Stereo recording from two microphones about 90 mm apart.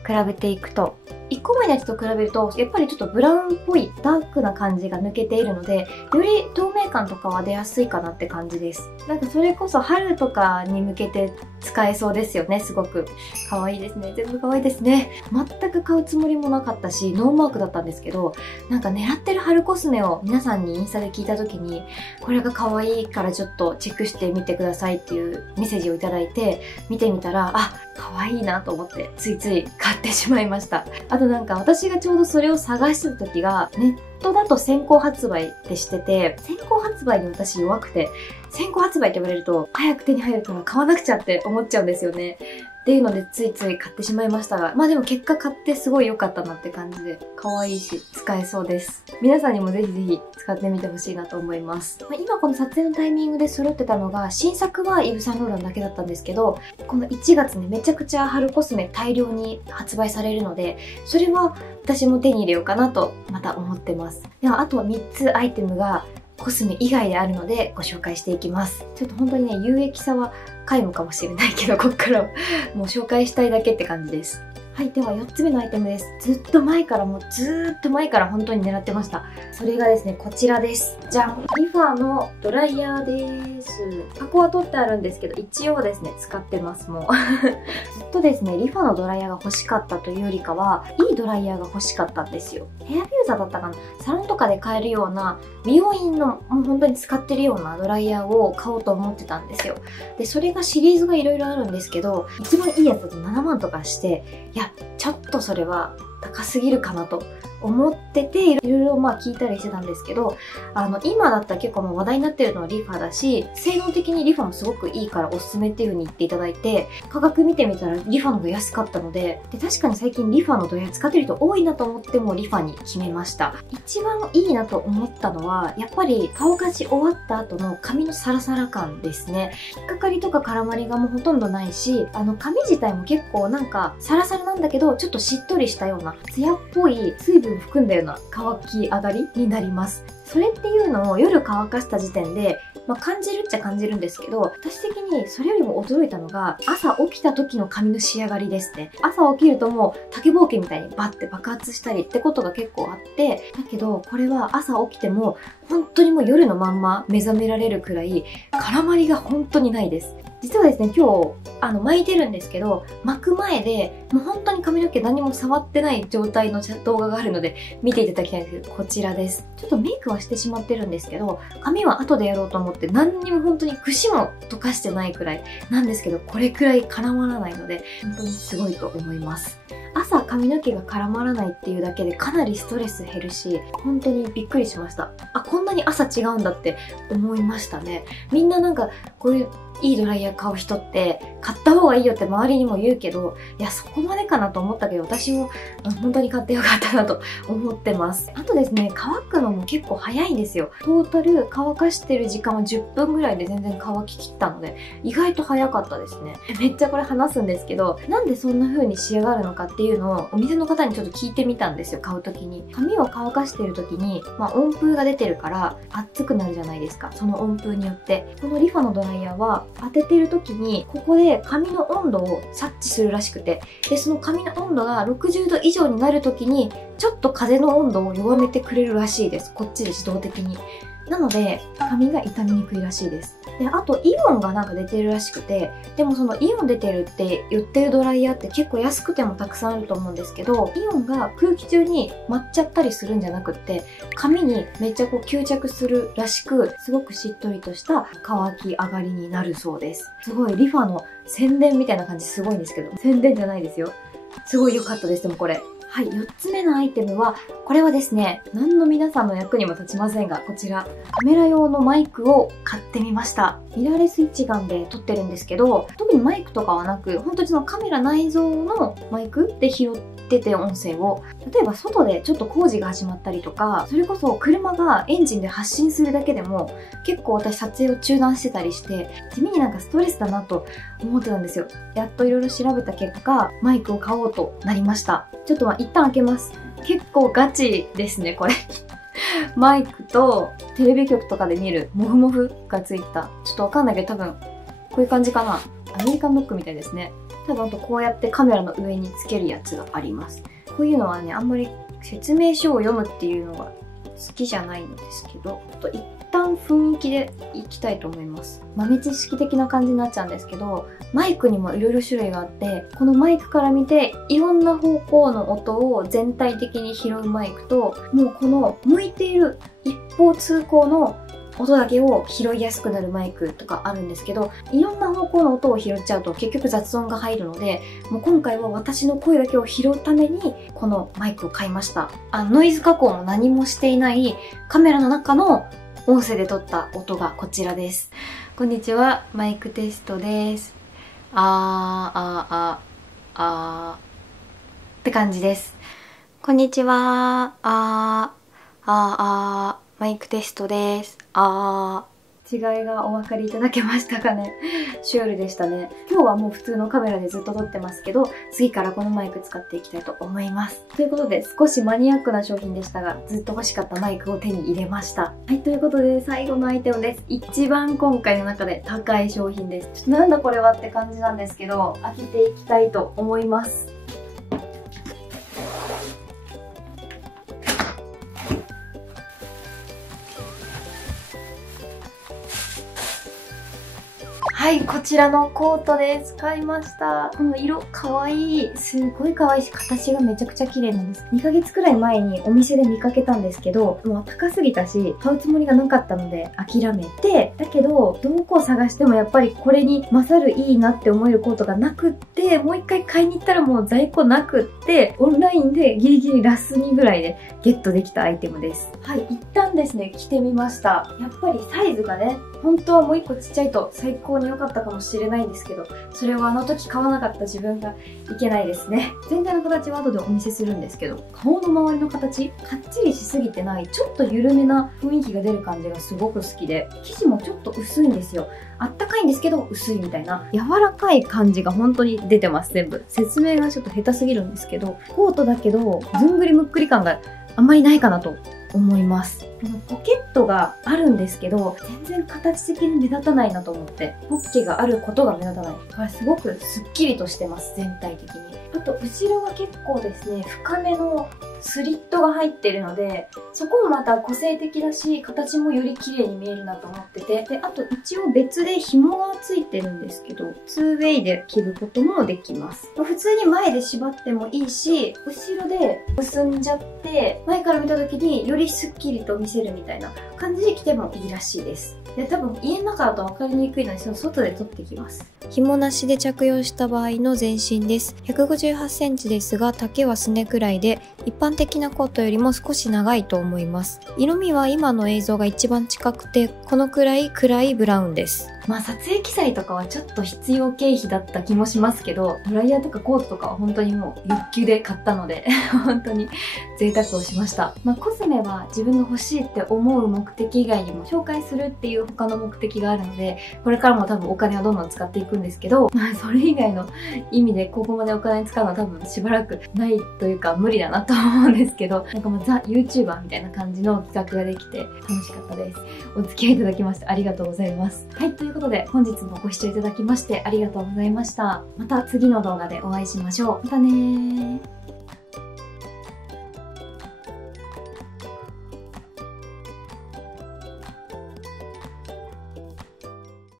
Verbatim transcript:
比べていくと、いっこまえのやつと比べるとやっぱりちょっとブラウンっぽいダークな感じが抜けているので、より透明感とかは出やすいかなって感じです。なんかそれこそ春とかに向けて使えそうですよね。すごく可愛いですね。全部可愛いですね。全く買うつもりもなかったしノーマークだったんですけど、なんか狙ってる春コスメを皆さんにインスタで聞いた時に、これが可愛いからちょっとチェックしてみてくださいっていうメッセージをいただいて見てみたら、あ、可愛いなと思ってついつい買ってしまいました。あとなんか私がちょうどそれを探してた時がネットだと先行発売ってしてて、先行発売に私弱くて、先行発売って言われると早く手に入るから買わなくちゃって思っちゃうんですよね。っていうのでついつい買ってしまいましたが、まあでも結果買ってすごい良かったなって感じで、可愛いし使えそうです。皆さんにもぜひぜひ使ってみてほしいなと思います。まあ、今この撮影のタイミングで揃ってたのが、新作はイヴ・サンローランだけだったんですけど、このいちがつね、めちゃくちゃ春コスメ大量に発売されるので、それは私も手に入れようかなとまた思ってます。ではあとはみっつアイテムがコスメ以外であるのでご紹介していきます。ちょっと本当にね、有益さは皆無かもしれないけど、こっからもう紹介したいだけって感じです。はい、ではよっつめのアイテムです。ずっと前から、もうずーっと前から本当に狙ってました。それがですね、こちらです。じゃん！リファのドライヤーです。箱は取ってあるんですけど、一応ですね、使ってます、もう。ずっとですね、リファのドライヤーが欲しかったというよりかは、いいドライヤーが欲しかったんですよ。ヘアフューザーだったかな？サロンとかで買えるような、美容院のもう本当に使ってるようなドライヤーを買おうと思ってたんですよ。で、それがシリーズがいろいろあるんですけど、一番いいやつだとななまんとかして、いや、ちょっとそれは高すぎるかなと思ってて、いろいろまあ聞いたりしてたんですけど、あの、今だったら結構もう話題になってるのはリファだし、性能的にリファもすごくいいからおすすめっていう風に言っていただいて、価格見てみたらリファの方が安かったので、で、確かに最近リファのドライヤー使ってる人多いなと思ってもリファに決めました。一番いいなと思ったのは、やっぱり乾かし終わった後の髪のサラサラ感ですね。引っかかりとか絡まりがもうほとんどないし、あの、髪自体も結構なんかサラサラなんだけど、ちょっとしっとりしたような、ツヤっぽい水分含んだような乾き上がりになります。それっていうのを夜乾かした時点で、まあ、感じるっちゃ感じるんですけど、私的にそれよりも驚いたのが、朝起きた時の髪の仕上がりですね。朝起きるともう竹ぼうけみたいにバッて爆発したりってことが結構あって、だけどこれは朝起きても本当にもう夜のまんま目覚められるくらい絡まりが本当にないです。実はですね、今日、あの、巻いてるんですけど、巻く前で、もう本当に髪の毛何も触ってない状態の動画があるので、見ていただきたいんですけど、こちらです。ちょっとメイクはしてしまってるんですけど、髪は後でやろうと思って、何にも本当に櫛も溶かしてないくらいなんですけど、これくらい絡まらないので、本当にすごいと思います。朝髪の毛が絡まらないっていうだけでかなりストレス減るし、本当にびっくりしました。あ、こんなに朝違うんだって思いましたね。みんななんか、こういういいドライヤー買う人って、買った方がいいよって周りにも言うけど、いや、そこまでかなと思ったけど、私も本当に買ってよかったなと思ってます。あとですね、乾くのも結構早いんですよ。トータル乾かしてる時間はじゅっぷんぐらいで全然乾ききったので、意外と早かったですね。めっちゃこれ話すんですけど、なんでそんな風に仕上がるのかっていうのをお店の方にちょっと聞いてみたんですよ、買う時に。髪を乾かしてる時に、まあ温風が出てるから熱くなるじゃないですか。その温風によって。このリファのドライヤーは当ててる時に、ここで髪の温度を察知するらしくて、で、その髪の温度がろくじゅうど以上になる時に、ちょっと風の温度を弱めてくれるらしいです。こっちで自動的に。なので、髪が傷みにくいらしいです。で、あとイオンがなんか出てるらしくて、でもそのイオン出てるって言ってるドライヤーって結構安くてもたくさんあると思うんですけど、イオンが空気中に舞っちゃったりするんじゃなくって、髪にめっちゃこう吸着するらしく、すごくしっとりとした乾き上がりになるそうです。すごいリファの宣伝みたいな感じすごいんですけど、宣伝じゃないですよ。すごい良かったです、でもこれ。はい、よっつめのアイテムは、これはですね、何の皆さんの役にも立ちませんが、こちら、カメラ用のマイクを買ってみました。ミラーレス一眼で撮ってるんですけど、特にマイクとかはなく、本当にそのカメラ内蔵のマイクで拾ってて音声を、例えば外でちょっと工事が始まったりとか、それこそ車がエンジンで発進するだけでも、結構私撮影を中断してたりして、 地味になんかストレスだなと思ってたんですよ。やっといろいろ調べた結果、マイクを買おうとなりました。ちょっとまあ一旦開けます。結構ガチですね、これ。マイクとテレビ局とかで見るモフモフがついた。ちょっとわかんないけど多分、こういう感じかな。アメリカンドッグみたいですね。多分あとこうやってカメラの上につけるやつがあります。こういうのはね、あんまり説明書を読むっていうのが好きじゃないんですけど、ちょっと一旦雰囲気でいきたいと思います。豆知識的な感じになっちゃうんですけど、マイクにもいろいろ種類があって、このマイクから見ていろんな方向の音を全体的に拾うマイクと、もうこの向いている一方通行の音だけを拾いやすくなるマイクとかあるんですけど、いろんな方向の音を拾っちゃうと結局雑音が入るので、もう今回は私の声だけを拾うためにこのマイクを買いました。あのノイズ加工も何もしていないカメラの中の音声で撮った音がこちらです。こんにちは、マイクテストです。あーあーあーあーって感じです。こんにちは、あーあーあーマイクテストです。あー。違いがお分かりいただけましたかね。シュールでしたね。今日はもう普通のカメラでずっと撮ってますけど、次からこのマイク使っていきたいと思います。ということで、少しマニアックな商品でしたが、ずっと欲しかったマイクを手に入れました。はい、ということで最後のアイテムです。一番今回の中で高い商品です。ちょっとなんだこれはって感じなんですけど、開けていきたいと思います。はい、こちらのコートです。買いました。この色、かわいい。すごいかわいいし、形がめちゃくちゃ綺麗なんです。にかげつくらい前にお店で見かけたんですけど、もう高すぎたし、買うつもりがなかったので諦めて、だけど、どこを探してもやっぱりこれに勝るいいなって思えるコートがなくって、もう一回買いに行ったらもう在庫なくって、オンラインでギリギリラスにぐらいでゲットできたアイテムです。はい、一旦ですね、着てみました。やっぱりサイズがね、本当はもう一個ちっちゃいと最高に良かったかもしれないんですけど、それはあの時買わなかった自分がいけないですね。全体の形は後でお見せするんですけど、顔の周りの形、かっちりしすぎてない、ちょっと緩めな雰囲気が出る感じがすごく好きで、生地もちょっと薄いんですよ。あったかいんですけど薄いみたいな、柔らかい感じが本当に出てます。全部説明がちょっと下手すぎるんですけど、コートだけどずんぐりむっくり感があんまりないかなと思います。このポケットがあるんですけど、全然形的に目立たないなと思って、ポッケがあることが目立たない。これすごくスッキリとしてます、全体的に。あと、後ろが結構ですね、深めのスリットが入ってるので、そこもまた個性的だし、形もより綺麗に見えるなと思ってて、で、あと一応別で紐がついてるんですけど、ツーウェイで着ることもできます。普通に前で縛ってもいいし、後ろで結んじゃって、前から見た時によりスッキリと見せるみたいな感じで着てもいいらしいです。で、多分家の中だと分かりにくいので、その外で取ってきます。紐なしで着用した場合の全身です。ひゃくごじゅうはちセンチですが、丈はすねくらいで、一般的なコートよりも少し長いと思います。色味は今の映像が一番近くて、このくらい暗いブラウンです。まあ撮影機材とかはちょっと必要経費だった気もしますけど、ドライヤーとかコートとかは本当にもう一級で買ったので本当に贅沢をしました。まあコスメは自分が欲しいって思う目的以外にも紹介するっていう他の目的があるので、これからも多分お金をどんどん使っていくんですけど、まあそれ以外の意味でここまでお金使うのは多分しばらくないというか無理だなと思うんですけど、なんかもうザ・ YouTuber みたいな感じの企画ができて楽しかったです。お付き合いいただきましてありがとうございます。はい、ということで本日もご視聴いただきましてありがとうございました。また次の動画でお会いしましょう。またねー。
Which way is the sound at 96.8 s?
5° left (ahead or behind).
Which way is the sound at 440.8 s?
Centre (ahead or behind).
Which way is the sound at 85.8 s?
5° left (ahead or behind).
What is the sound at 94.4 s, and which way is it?
A woman's voice, 5° left (ahead or behind).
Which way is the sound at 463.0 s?
15° left (ahead or behind).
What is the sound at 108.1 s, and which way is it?
A woman's voice, 10° left (ahead or behind).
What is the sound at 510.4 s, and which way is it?
Speech, centre (ahead or behind).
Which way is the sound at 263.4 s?
5° left (ahead or behind).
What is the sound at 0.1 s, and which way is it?
Speech, 5° left (ahead or behind).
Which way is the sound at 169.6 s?
Centre (ahead or behind).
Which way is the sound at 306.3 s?
Centre (ahead or behind).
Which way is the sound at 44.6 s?
5° left (ahead or behind).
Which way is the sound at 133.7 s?
10° left (ahead or behind).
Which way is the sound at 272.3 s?
Centre (ahead or behind).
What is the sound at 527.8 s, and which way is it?
Music, centre (ahead or behind).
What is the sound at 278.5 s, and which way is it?
Speech, 5° left (ahead or behind).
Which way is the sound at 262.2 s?
Centre (ahead or behind).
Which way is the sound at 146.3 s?
Centre (ahead or behind).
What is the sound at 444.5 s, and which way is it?
A woman's voice, 10° left (ahead or behind).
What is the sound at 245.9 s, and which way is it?
Speech, centre (ahead or behind).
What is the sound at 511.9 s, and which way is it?
Speech, centre (ahead or behind).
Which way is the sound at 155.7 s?
10° left (ahead or behind).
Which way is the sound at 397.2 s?
15° left (ahead or behind).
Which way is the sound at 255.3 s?
5° left (ahead or behind).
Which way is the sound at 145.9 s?
20° left (ahead or behind).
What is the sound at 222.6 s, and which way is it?
Speech, 15° right (ahead or behind).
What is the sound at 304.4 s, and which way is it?
Speech, 5° left (ahead or behind).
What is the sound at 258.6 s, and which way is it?
Speech, centre (ahead or behind).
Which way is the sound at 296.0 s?
Centre (ahead or behind).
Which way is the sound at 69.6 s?
5° left (ahead or behind).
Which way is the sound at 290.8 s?
10° left (ahead or behind).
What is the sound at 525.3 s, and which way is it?
Music, centre (ahead or behind).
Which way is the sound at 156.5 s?
Centre (ahead or behind).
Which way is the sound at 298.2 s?
15° left (ahead or behind).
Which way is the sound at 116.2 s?
5° left (ahead or behind).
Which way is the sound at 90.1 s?
5° left (ahead or behind).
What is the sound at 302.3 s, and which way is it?
Speech, 15° left (ahead or behind).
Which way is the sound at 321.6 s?
15° left (ahead or behind).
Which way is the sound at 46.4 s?
Centre (ahead or behind).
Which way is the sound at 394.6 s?
15° left (ahead or behind).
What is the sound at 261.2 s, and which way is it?
Speech, 20° left (ahead or behind).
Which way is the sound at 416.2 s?
15° left (ahead or behind).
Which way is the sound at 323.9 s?
Centre (ahead or behind).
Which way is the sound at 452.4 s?
20° left (ahead or behind).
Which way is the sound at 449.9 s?
Centre (ahead or behind).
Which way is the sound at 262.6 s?
15° left (ahead or behind).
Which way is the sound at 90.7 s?
15° left (ahead or behind).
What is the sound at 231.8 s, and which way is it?
Speech, centre (ahead or behind).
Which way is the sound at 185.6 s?
Centre (ahead or behind).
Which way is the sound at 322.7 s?
10° left (ahead or behind).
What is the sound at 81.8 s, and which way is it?
Speech, 15° left (ahead or behind).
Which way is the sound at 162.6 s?
Centre (ahead or behind).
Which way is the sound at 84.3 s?
15° left (ahead or behind).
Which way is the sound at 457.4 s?
Centre (ahead or behind).